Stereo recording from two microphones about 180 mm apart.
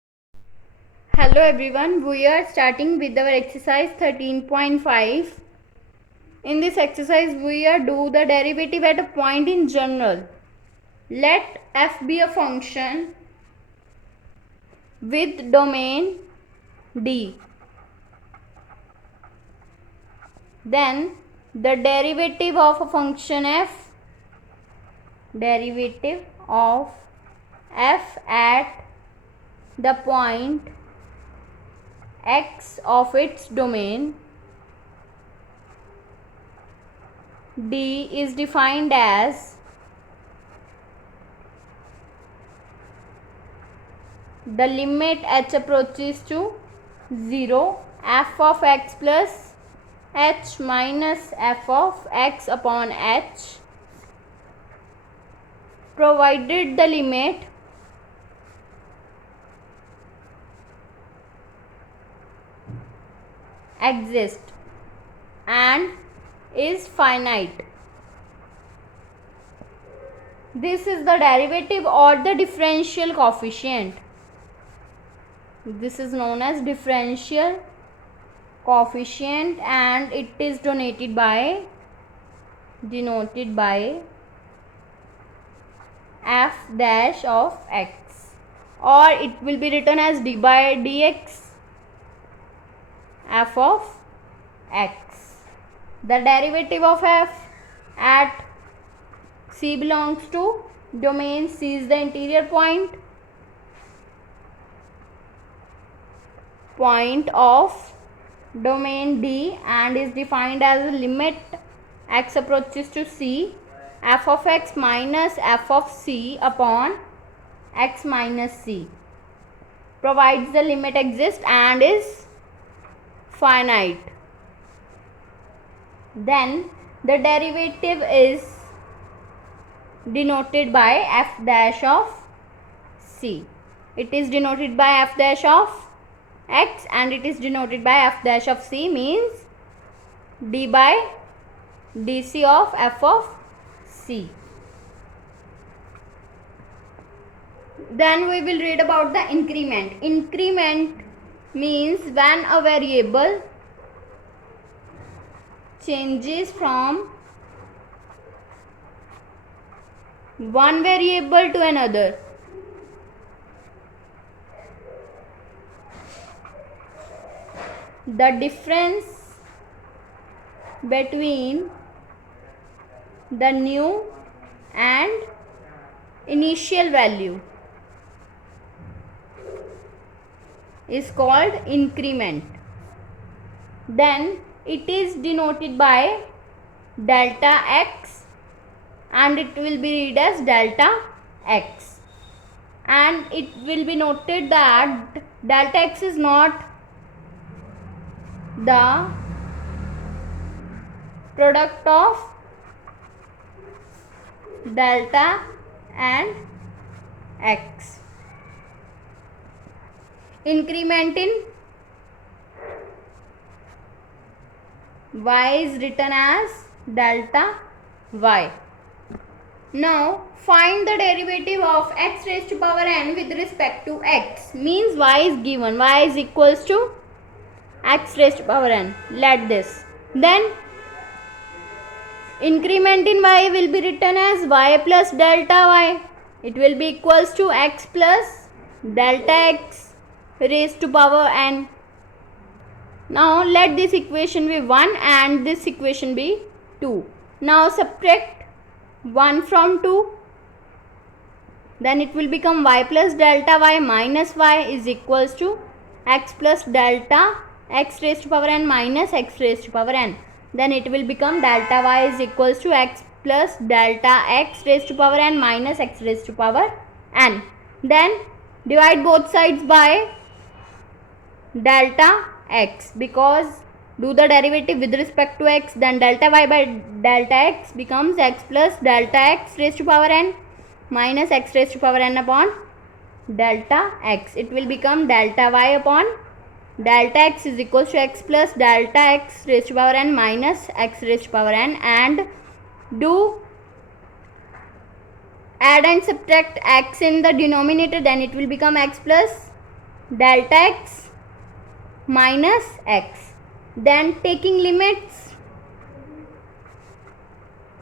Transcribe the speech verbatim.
Hello everyone, we are starting with our exercise thirteen point five. In this exercise we are do the derivative at a point in general. Let f be a function with domain D. Then the derivative of a function f, derivative of f at the point x of its domain D is defined as the limit h approaches to zero, f of x plus h minus f of x upon h, provided the limit exists and is finite. This is the derivative or the differential coefficient. This is known as differential coefficient and it is denoted by denoted by f dash of x, or it will be written as d by dx f of x. The derivative of f at C belongs to domain C is the interior point point of domain D and is defined as a limit x approaches to C, f of x minus f of C upon x minus C, provides the limit exists and is finite. Then the derivative is denoted by f dash of C. It is denoted by f dash of x and it is denoted by f dash of C, means d by dc of f of C. Then we will read about the increment. Increment means when a variable changes from one variable to another. The difference between the new and initial value is called increment. Then it is denoted by delta x and it will be read as delta x, and it will be noted that delta x is not the product of delta and x. Increment in y is written as delta y. Now find the derivative of x raised to power n with respect to x. Means y is given, y is equals to x raised to power n. Let this. Then increment in y will be written as y plus delta y. It will be equals to x plus delta x raised to power n. Now let this equation be one and this equation be two. Now subtract one from two. Then it will become y plus delta y minus y is equals to x plus delta x raised to power n minus x raised to power n. Then it will become delta y is equals to x plus delta x raised to power n minus x raised to power n. Then divide both sides by delta x, because do the derivative with respect to x, then delta y by delta x becomes x plus delta x raised to power n minus x raised to power n upon delta x. It will become delta y upon delta x is equals to x plus delta x raised to power n minus x raised to power n, and do add and subtract x in the denominator. Then it will become x plus delta x minus x. Then taking limits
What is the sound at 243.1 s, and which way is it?
A woman's voice, 30° right (ahead or behind).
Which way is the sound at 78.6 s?
30° right (ahead or behind).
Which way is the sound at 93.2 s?
35° right (ahead or behind).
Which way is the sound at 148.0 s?
40° right (ahead or behind).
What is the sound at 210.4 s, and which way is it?
A woman's voice, 50° right (ahead or behind).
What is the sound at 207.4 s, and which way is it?
A woman's voice, 40° right (ahead or behind).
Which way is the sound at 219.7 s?
45° right (ahead or behind).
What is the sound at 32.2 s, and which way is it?
A woman's voice, 30° right (ahead or behind).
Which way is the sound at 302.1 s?
45° right (ahead or behind).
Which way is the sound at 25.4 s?
30° right (ahead or behind).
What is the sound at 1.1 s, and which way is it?
A woman's voice, 45° right (ahead or behind).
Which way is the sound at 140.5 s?
40° right (ahead or behind).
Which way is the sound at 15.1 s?
35° right (ahead or behind).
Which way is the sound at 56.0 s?
30° right (ahead or behind).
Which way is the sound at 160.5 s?
40° right (ahead or behind).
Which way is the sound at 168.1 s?
40° right (ahead or behind).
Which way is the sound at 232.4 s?
35° right (ahead or behind).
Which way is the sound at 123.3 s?
35° right (ahead or behind).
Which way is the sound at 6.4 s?
35° right (ahead or behind).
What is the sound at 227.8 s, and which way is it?
Speech, 35° right (ahead or behind).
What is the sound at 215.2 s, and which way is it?
A woman's voice, 45° right (ahead or behind).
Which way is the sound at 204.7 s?
40° right (ahead or behind).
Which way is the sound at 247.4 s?
35° right (ahead or behind).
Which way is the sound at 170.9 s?
40° right (ahead or behind).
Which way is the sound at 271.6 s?
45° right (ahead or behind).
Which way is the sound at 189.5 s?
40° right (ahead or behind).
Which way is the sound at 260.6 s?
40° right (ahead or behind).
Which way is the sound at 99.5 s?
40° right (ahead or behind).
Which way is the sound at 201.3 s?
40° right (ahead or behind).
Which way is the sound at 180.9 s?
45° right (ahead or behind).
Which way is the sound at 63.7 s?
30° right (ahead or behind).